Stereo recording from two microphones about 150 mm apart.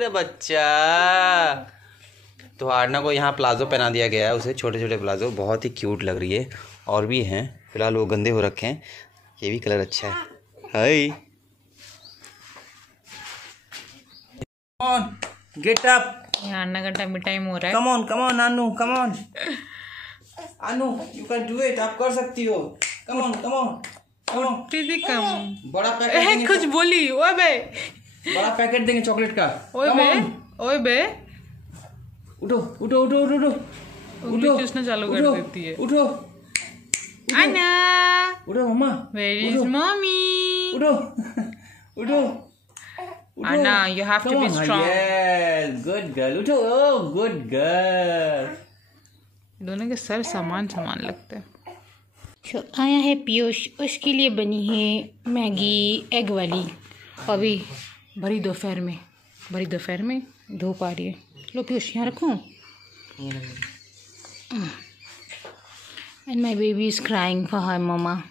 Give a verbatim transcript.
बच्चा तो आरना को यहाँ प्लाजो पहना दिया गया है, उसे छोटे छोटे प्लाजो बहुत ही क्यूट लग रही है। और भी हैं, फिलहाल वो गंदे हो रखे हैं, ये भी कलर अच्छा है। हाय ऑन गेट अप, आरना का टाइम टाइम हो रहा है। Come on come on Anu, come on Anu, you can do it, आप कर सकती हो। Come on come on come on, कम बड़ा पैकेट कुछ बोली ओए बे, बड़ा पैकेट देंगे चॉकलेट का। ओए बे ओए बे उठो उठो उठो उठो उठो उठो, चूसना चालू कर देती है। उठो आना, उठो मम्मा, वेयर इज मम्मी, उठो उठो आना, you have to be strong. Yes good girl, उठो, ओह गुड गर्ल। दोनों के सर समान समान लगते हैं। तो आया है पीयूष, उसके लिए बनी है मैगी एग वाली, अभी भरी दोपहर में, भरी दोपहर में धूप आ रही है। लो पीयूष यहाँ रखूँ। And my baby is crying for her mamma.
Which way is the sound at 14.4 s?
Centre (ahead or behind).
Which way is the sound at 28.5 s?
70° left (ahead or behind).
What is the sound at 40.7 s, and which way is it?
Speech, 85° left.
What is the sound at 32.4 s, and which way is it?
A man's voice, 90° left.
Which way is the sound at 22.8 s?
50° left (ahead or behind).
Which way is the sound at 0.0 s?
5° right (ahead or behind).